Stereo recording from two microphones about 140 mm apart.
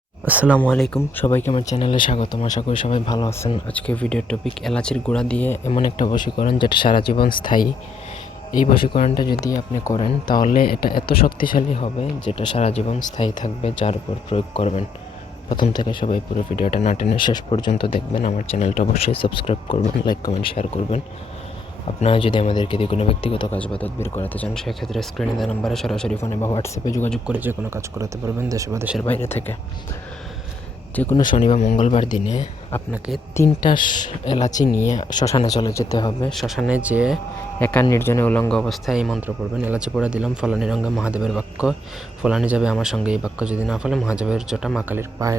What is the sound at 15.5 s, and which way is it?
Speech, 35° left (ahead or behind).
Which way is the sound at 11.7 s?
50° left (ahead or behind).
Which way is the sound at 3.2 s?
20° left (ahead or behind).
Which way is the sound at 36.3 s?
Centre (ahead or behind).